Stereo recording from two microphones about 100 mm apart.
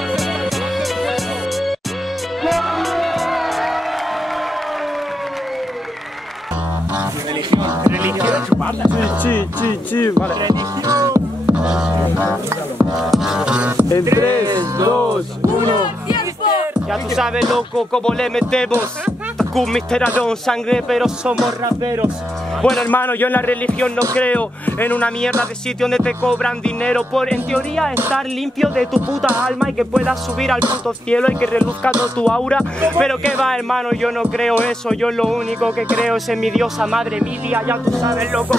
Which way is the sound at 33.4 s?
5° left (ahead or behind).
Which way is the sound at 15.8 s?
50° left (ahead or behind).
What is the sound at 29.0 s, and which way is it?
Speech, 20° right (ahead or behind).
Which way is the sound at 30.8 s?
10° left (ahead or behind).